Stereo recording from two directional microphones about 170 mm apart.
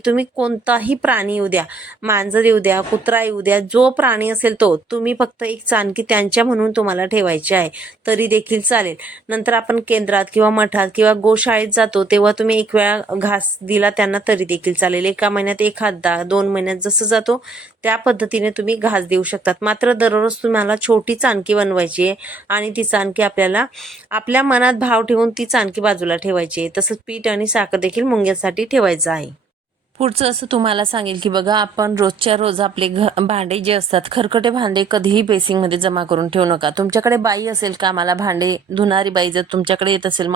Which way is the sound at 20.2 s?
10° right (ahead or behind).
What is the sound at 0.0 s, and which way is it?
Speech, 5° right (ahead or behind).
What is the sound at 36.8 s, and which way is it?
A woman's voice, 20° right (ahead or behind).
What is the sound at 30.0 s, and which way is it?
A woman's voice, 35° right (ahead or behind).